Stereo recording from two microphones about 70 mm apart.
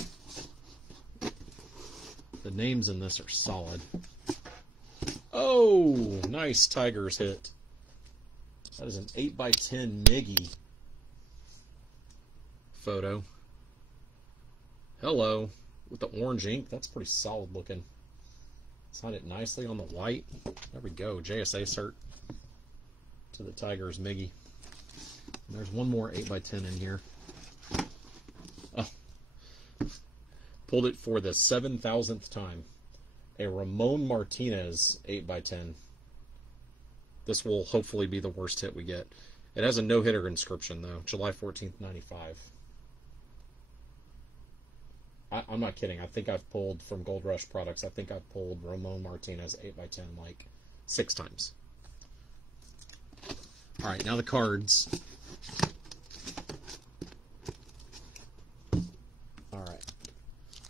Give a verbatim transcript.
The names in this are solid. Oh, nice Tigers hit. That is an eight by ten Miggy photo. Hello. With the orange ink, that's pretty solid looking. Signed it nicely on the white. There we go. J S A cert to the Tigers Miggy. And there's one more eight by ten in here. Oh. Pulled it for the seven thousandth time. A Ramon Martinez eight by ten. This will hopefully be the worst hit we get. It has a no-hitter inscription, though. July fourteenth, ninety-five. I, I'm not kidding. I think I've pulled from Gold Rush products. I think I've pulled Ramon Martinez eight by ten like six times. All right, now the cards. All right.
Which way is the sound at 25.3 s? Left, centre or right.
Centre.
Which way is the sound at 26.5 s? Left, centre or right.
Centre.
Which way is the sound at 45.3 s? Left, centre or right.
Left.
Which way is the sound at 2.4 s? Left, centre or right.
Left.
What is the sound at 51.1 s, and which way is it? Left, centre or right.
Speech, centre.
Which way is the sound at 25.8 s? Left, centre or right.
Centre.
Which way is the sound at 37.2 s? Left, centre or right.
Centre.